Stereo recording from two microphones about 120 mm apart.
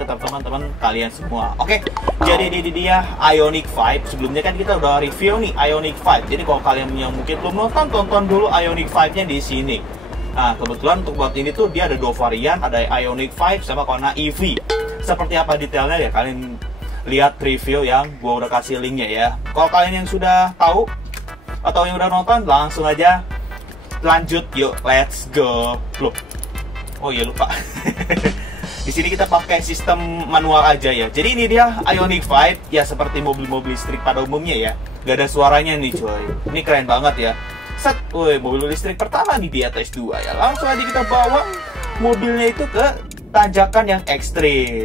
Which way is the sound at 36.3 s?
Centre (ahead or behind).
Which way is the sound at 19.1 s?
Centre (ahead or behind).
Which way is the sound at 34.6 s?
15° right (ahead or behind).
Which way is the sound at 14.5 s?
Centre (ahead or behind).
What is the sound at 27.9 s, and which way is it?
Speech, centre (ahead or behind).